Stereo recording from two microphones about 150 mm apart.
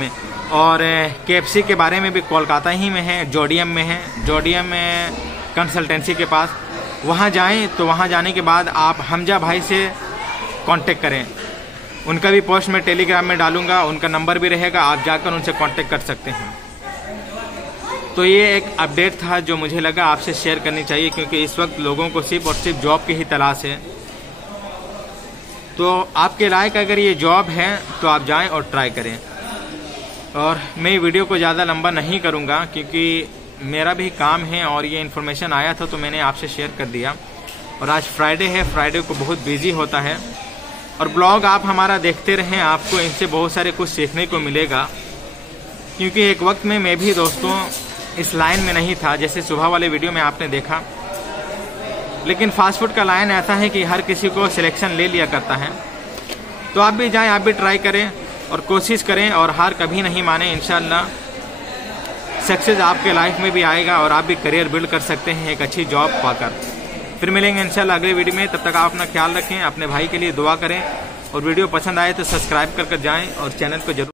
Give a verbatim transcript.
और के F C के बारे में भी कोलकाता ही में है, जोडियम में है, जोडियम में कंसल्टेंसी के पास। वहाँ जाएं तो वहाँ जाने के बाद आप हमजा भाई से कांटेक्ट करें। उनका भी पोस्ट मैं टेलीग्राम में डालूंगा, उनका नंबर भी रहेगा, आप जाकर उनसे कांटेक्ट कर सकते हैं। तो ये एक अपडेट था जो मुझे लगा आपसे शेयर करनी चाहिए, क्योंकि इस वक्त लोगों को सिर्फ और सिर्फ जॉब की ही तलाश है। तो आपके लायक अगर ये जॉब है तो आप जाएं और ट्राई करें। और मैं वीडियो को ज़्यादा लंबा नहीं करूंगा, क्योंकि मेरा भी काम है और ये इन्फॉर्मेशन आया था तो मैंने आपसे शेयर कर दिया। और आज फ्राइडे है, फ्राइडे को बहुत बिजी होता है। और ब्लॉग आप हमारा देखते रहें, आपको इनसे बहुत सारे कुछ सीखने को मिलेगा। क्योंकि एक वक्त में मैं भी दोस्तों इस लाइन में नहीं था, जैसे सुबह वाले वीडियो में आपने देखा। लेकिन फास्ट फूड का लाइन ऐसा है कि हर किसी को सिलेक्शन ले लिया करता है। तो आप भी जाएं, आप भी ट्राई करें और कोशिश करें और हार कभी नहीं माने। इंशाल्लाह सक्सेस आपके लाइफ में भी आएगा और आप भी करियर बिल्ड कर सकते हैं एक अच्छी जॉब पाकर। फिर मिलेंगे इंशाल्लाह अगले वीडियो में। तब तक आप अपना ख्याल रखें, अपने भाई के लिए दुआ करें और वीडियो पसंद आए तो सब्सक्राइब कर कर जाएं और चैनल को जरूर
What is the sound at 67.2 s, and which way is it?
A man's voice, 5° right (ahead or behind).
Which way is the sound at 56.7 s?
5° right (ahead or behind).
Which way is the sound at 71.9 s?
Centre (ahead or behind).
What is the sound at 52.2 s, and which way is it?
A man's voice, 5° right (ahead or behind).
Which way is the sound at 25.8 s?
10° right (ahead or behind).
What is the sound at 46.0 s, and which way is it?
A man's voice, 5° right (ahead or behind).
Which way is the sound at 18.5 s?
5° right (ahead or behind).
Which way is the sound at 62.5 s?
5° right (ahead or behind).